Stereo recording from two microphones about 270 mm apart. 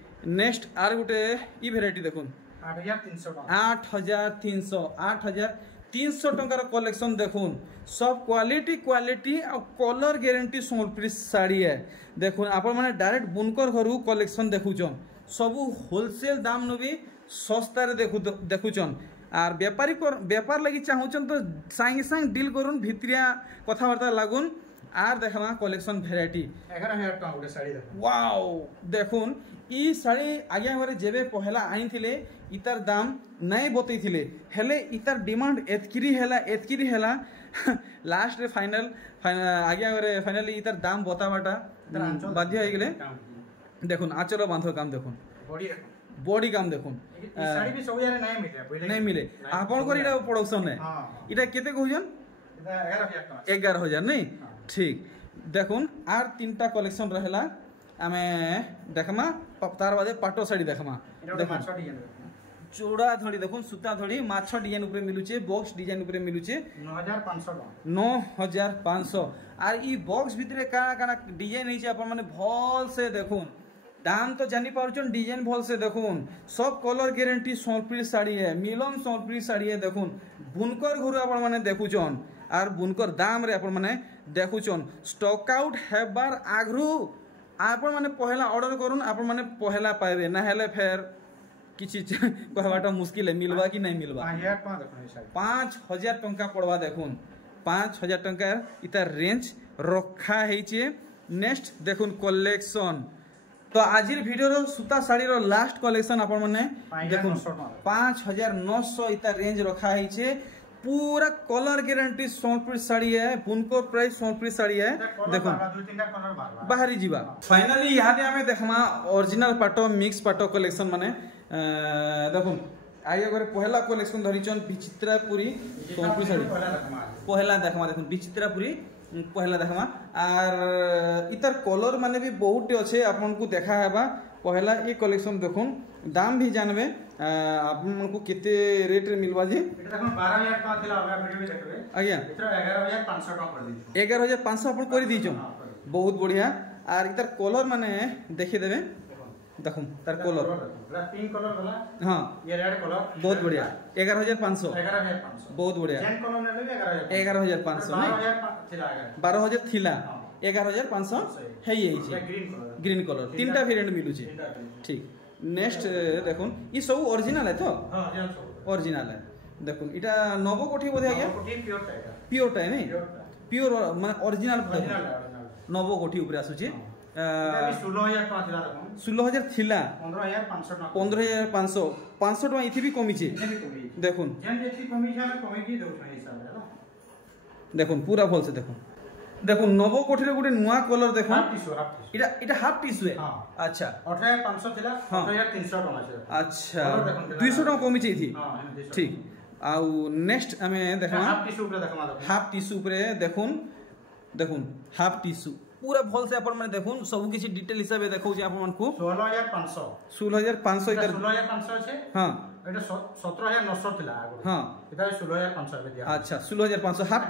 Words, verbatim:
Next are गोटे ई variety देखुन आठ हजार तीन सौ आठ हजार तीन सौ आठ हजार तीन सौ टंकार कलेक्शन देखुन सब क्वालिटी क्वालिटी और कलर गारंटी संबलपुरी साड़ी है देखुन आपण माने डायरेक्ट बुनकर घर कलेक्शन देखुचन सबू होलसेल दाम नु भी सस्ता रे देखु देखुचन आर व्यापारी व्यापार लगी चाहूचन तो सांगे सांग डील करुन भित्रिया कथाबार्ता लागुन आर देखा कलेक्शन भेराइटी ग्यारह हजार टका गोटे साड़ी देखुन वाओ देखुन ई साड़ी आगे हमारे जेबे पहला आनी थिले इतार दाम नहीं बतई थिले हेले इतार डिमांड एतकिरी हैला एतकिरी हैला लास्ट रे फाइनल आगे हमारे फाइनली इतार दाम बताबाटा बाध्य हो गेले देखुन आचल बांधो काम देखुन बॉडी देखुन बॉडी काम देखुन साड़ी भी सब यार नहीं मिले नहीं मिले आपन को इटा प्रोडक्शन है इटा केते कहजन ग्यारह हजार नहीं ठीक देखुन आर तीनटा कलेक्शन रहला आमे देखमा तार बादे पाटो साड़ी देखमा चूड़ा धड़ी देखुन सूता धड़ी माछ डिजाइन ऊपर मिलुचे बॉक्स डिजाइन ऊपर मिलुचे नौ हजार पाँच सौ नौ हजार पाँच सौ आर ई बॉक्स भितरे काना काना डिजाइन हिचे अपन माने भल से देखुन दाम तो जानी पारुचन डिजाइन भल से देखुन सब कलर गारंटी संबलपुरी साड़ी है मिलन संबलपुरी साड़ी है देखुन बुनकर घर अपन माने देखुचन आर बुनकर दाम रे अपन माने देखुचन स्टॉक आउट हेबार आगरू आपण माने पहला ऑर्डर करुन आपण माने पहला पाइबे ना हेले फेर किछि कहबाटा मुश्किल है मिलवा कि नहीं मिलवा पाँच हजार टंका पड़वा देखुन पाँच हजार टंका इता रेंज रखा है। नेक्स्ट देखुन कलेक्शन तो आज वीडियो सूता साड़ी रो लास्ट कलेक्शन आपण माने देखुन पाँच हजार नौ सौ इता रेंज रखा है पूरा कलर गारंटी संबलपुरी साड़ी है बुनकर प्राइस संबलपुरी साड़ी है देखो बाहरी जीवा फाइनली यहाँ आमे देखमा ओरिजिनल पाटो मिक्स पाटो कलेक्शन माने देखो आगे करे पहला कलेक्शन धरिचन विचित्रापुरी संबलपुरी साड़ी पहला देखमा देखो विचित्रापुरी पहला देखमा आर इतर कलर माने भी बहुत अच्छे आपन को देखा है पहला ये कलेक्शन देखुन दाम भी जानबे आपन को किते रेट रे मिलवा जे देखो बारह हजार टका थिला आगा वीडियो भी देखबे आज्ञा इतर ग्यारह हजार पाँच सौ टका कर दी ग्यारह हजार पाँच सौ अपन कर दीचो बहुत बढ़िया आर इतर कलर माने देखि देबे देखो तार कलर पिंक कलर वाला हां ये रेड कलर बहुत बढ़िया ग्यारह हजार पाँच सौ ग्यारह हजार पाँच सौ बहुत बढ़िया जेन कलर ने भी ग्यारह हजार पाँच सौ बारह हजार थिला बारह हजार थिला ग्यारह हजार पाँच सौ है ये ग्रीन कलर तीनटा वेरिएंट मिलुची ठीक नेक्स्ट देखुन ये सब ओरिजिनल है तो हां ओरिजिनल है देखुन इटा नवो कोठी बोधे आ गया कोठी प्योर टाइटा प्योर टाइ नहीं प्योर माने ओरिजिनल नवो कोठी ऊपर आसुची सोलह हजार टका थिला देखुन सोलह हजार थिला पंद्रह हजार पाँच सौ टका पंद्रह हजार पाँच सौ पाँच सौ टका इथि भी कमी छे देखुन जेन जेति कमी छे कमी की दउ छै हिसाब रे देखुन पूरा भल से देखुन देखो नवो कोठी रे गुटे नुवा कलर देखो हाफ टिश्यू हाफ टिश्यू इटा इटा हाफ टिश्यू है हां अच्छा अठारह हजार पाँच सौ थिला अठारह हजार तीन सौ टका छै अच्छा दो सौ टका कमी छै थी हां ठीक आउ नेक्स्ट हमें देखमा हाफ टिश्यू ऊपर देखमा हाफ टिश्यू ऊपर देखुन देखुन हाफ टिश्यू पूरा भल से अपन माने देखुन सब किछि डिटेल हिसाब देखौ जे अपन को सोलह हजार पाँच सौ सोलह हजार पाँच सौ इधर सोलह हजार पाँच सौ छै हां एटा सत्रह हजार नौ सौ थिला हां इधर सोलह हजार पाँच सौ दिया अच्छा सोलह हजार पाँच सौ हाफ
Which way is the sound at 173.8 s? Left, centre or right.
Centre.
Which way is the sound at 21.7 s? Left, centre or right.
Centre.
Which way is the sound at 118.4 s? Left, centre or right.
Centre.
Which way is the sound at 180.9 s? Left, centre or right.
Centre.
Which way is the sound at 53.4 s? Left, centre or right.
Centre.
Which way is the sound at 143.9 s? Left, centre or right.
Centre.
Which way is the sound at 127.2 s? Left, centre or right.
Centre.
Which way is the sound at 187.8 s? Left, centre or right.
Centre.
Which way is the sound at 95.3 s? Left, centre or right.
Centre.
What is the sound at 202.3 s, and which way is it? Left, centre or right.
A man's voice, centre.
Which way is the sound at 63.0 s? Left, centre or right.
Centre.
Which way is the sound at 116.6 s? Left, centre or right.
Centre.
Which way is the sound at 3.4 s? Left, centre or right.
Centre.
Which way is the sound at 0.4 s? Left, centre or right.
Centre.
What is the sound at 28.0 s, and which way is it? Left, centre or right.
A man's voice, centre.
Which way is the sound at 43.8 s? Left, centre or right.
Centre.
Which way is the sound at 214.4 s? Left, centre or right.
Centre.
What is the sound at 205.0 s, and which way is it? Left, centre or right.
A man's voice, centre.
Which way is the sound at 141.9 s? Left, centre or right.
Centre.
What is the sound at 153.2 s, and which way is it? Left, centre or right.
A man's voice, centre.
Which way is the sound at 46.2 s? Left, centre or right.
Centre.